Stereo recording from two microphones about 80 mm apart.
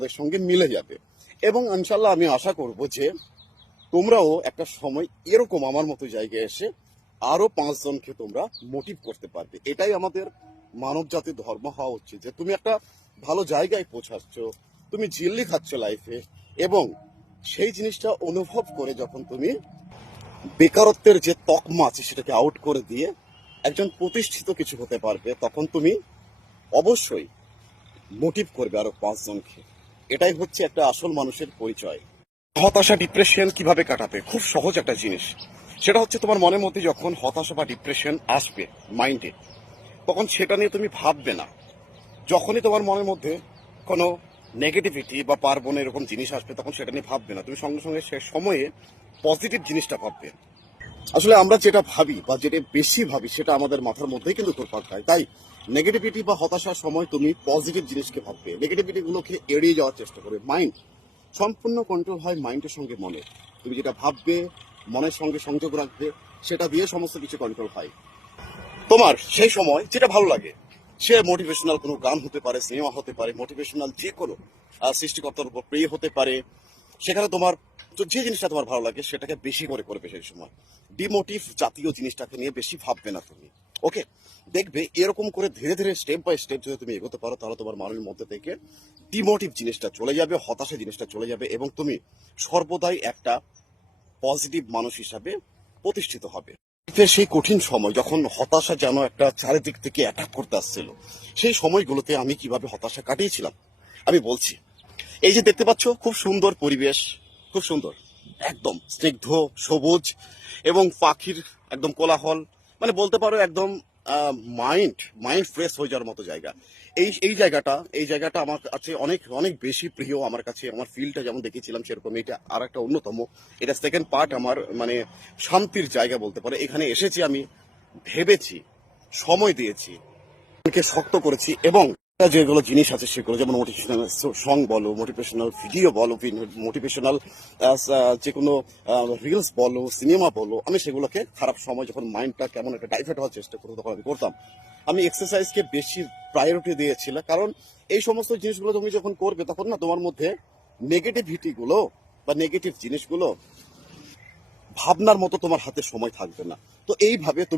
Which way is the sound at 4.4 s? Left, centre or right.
Right.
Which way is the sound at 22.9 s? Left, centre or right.
Right.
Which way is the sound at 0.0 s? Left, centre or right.
Right.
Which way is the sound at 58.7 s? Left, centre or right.
Right.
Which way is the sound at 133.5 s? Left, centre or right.
Right.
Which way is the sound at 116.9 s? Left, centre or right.
Right.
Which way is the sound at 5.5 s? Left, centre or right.
Right.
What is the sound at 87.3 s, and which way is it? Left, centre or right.
Speech, right.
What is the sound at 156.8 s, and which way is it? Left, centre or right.
Speech, right.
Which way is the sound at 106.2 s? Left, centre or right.
Right.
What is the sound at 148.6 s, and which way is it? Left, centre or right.
A man's voice, right.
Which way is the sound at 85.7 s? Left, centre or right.
Right.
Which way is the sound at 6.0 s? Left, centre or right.
Right.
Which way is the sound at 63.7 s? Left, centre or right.
Right.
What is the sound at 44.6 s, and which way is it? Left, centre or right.
Speech, right.